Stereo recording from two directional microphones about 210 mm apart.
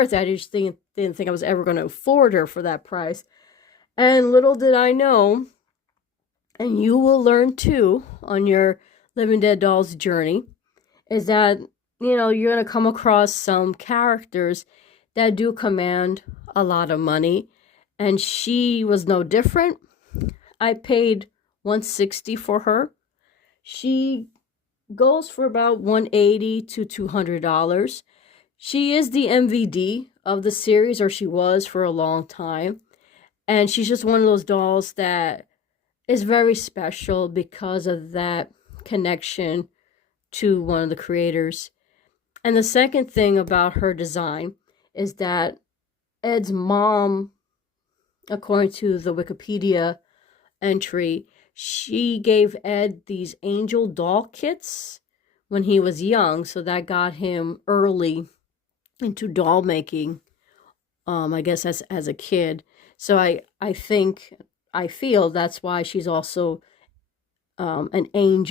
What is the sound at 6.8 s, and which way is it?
Speech, 30° left (ahead or behind).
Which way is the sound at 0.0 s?
30° left (ahead or behind).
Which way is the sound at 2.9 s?
20° left (ahead or behind).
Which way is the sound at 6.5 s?
20° left (ahead or behind).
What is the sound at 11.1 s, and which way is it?
Speech, 20° left (ahead or behind).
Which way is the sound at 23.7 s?
55° left (ahead or behind).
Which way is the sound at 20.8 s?
25° left (ahead or behind).